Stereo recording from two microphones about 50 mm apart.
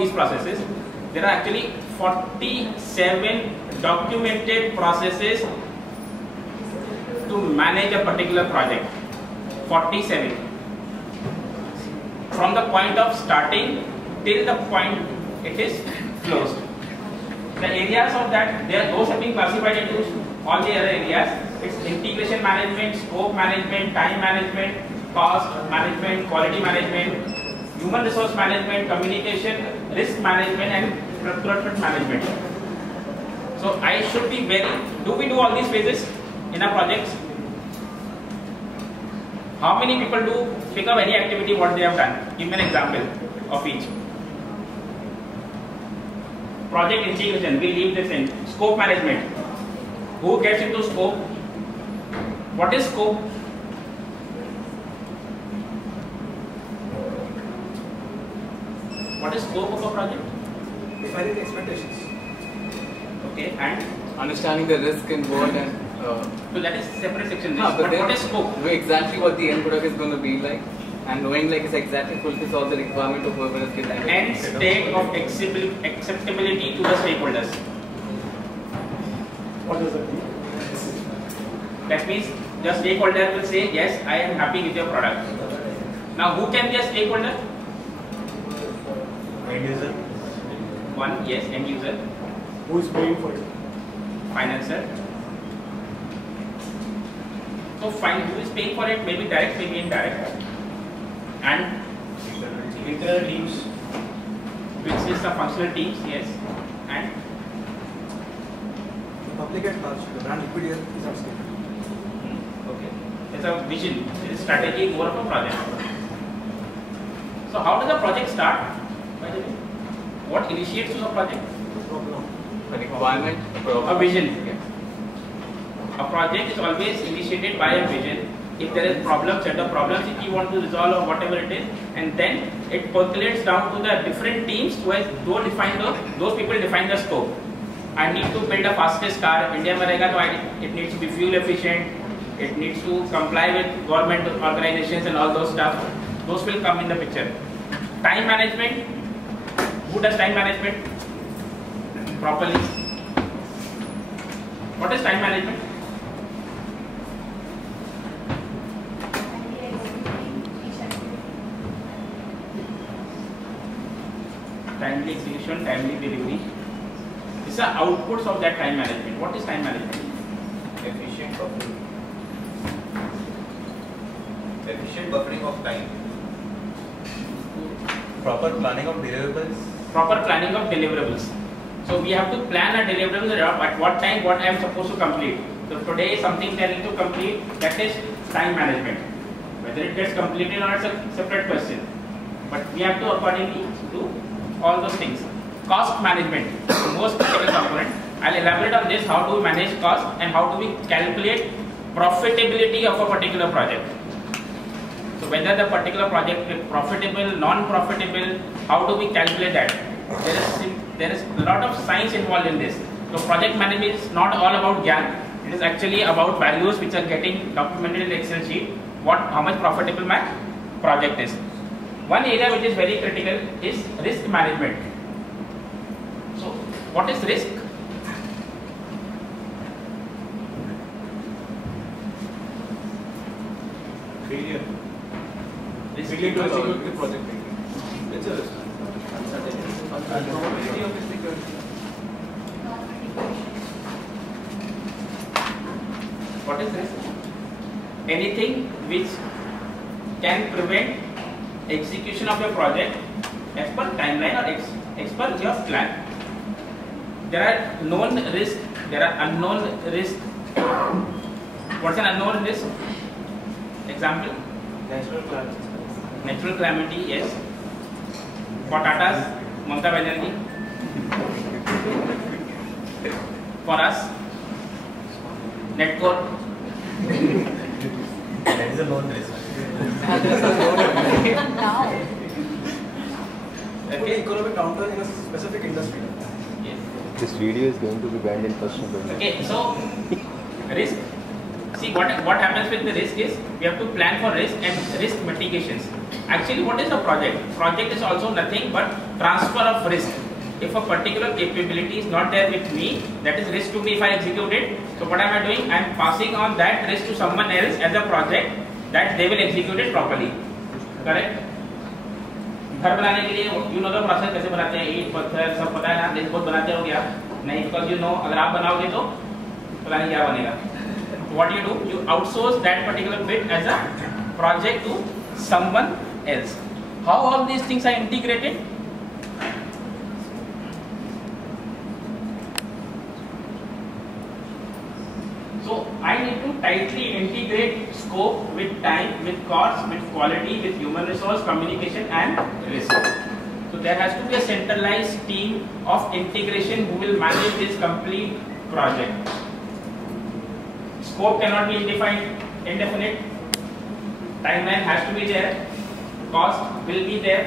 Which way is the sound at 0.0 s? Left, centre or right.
Centre.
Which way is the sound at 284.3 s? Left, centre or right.
Right.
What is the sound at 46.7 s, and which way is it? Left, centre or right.
A man's voice, centre.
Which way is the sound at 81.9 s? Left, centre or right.
Centre.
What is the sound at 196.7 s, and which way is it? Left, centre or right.
Speech, right.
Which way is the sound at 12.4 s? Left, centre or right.
Centre.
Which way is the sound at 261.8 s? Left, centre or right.
Centre.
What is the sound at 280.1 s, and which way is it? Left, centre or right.
Speech, left.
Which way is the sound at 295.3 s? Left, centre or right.
Centre.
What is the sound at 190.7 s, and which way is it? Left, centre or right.
A man's voice, centre.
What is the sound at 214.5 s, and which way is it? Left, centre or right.
A man's voice, centre.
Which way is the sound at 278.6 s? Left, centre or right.
Centre.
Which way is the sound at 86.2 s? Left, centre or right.
Centre.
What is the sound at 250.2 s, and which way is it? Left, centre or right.
A man's voice, centre.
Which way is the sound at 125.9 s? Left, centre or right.
Centre.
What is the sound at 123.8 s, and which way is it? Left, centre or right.
A man's voice, centre.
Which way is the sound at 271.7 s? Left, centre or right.
Centre.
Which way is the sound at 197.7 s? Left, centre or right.
Centre.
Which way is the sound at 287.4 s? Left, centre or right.
Centre.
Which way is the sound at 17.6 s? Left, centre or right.
Centre.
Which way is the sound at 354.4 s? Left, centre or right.
Centre.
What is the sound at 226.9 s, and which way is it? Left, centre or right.
A man's voice, centre.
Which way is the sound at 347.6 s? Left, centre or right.
Centre.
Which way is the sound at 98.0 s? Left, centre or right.
Centre.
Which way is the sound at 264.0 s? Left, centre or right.
Centre.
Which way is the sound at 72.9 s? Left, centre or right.
Left.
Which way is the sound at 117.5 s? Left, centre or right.
Centre.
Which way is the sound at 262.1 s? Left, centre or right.
Centre.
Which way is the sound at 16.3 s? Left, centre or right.
Centre.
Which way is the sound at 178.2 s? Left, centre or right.
Right.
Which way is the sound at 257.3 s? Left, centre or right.
Centre.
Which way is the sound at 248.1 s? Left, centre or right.
Centre.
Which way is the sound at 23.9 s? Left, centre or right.
Centre.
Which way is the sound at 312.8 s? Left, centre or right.
Centre.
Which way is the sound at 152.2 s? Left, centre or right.
Centre.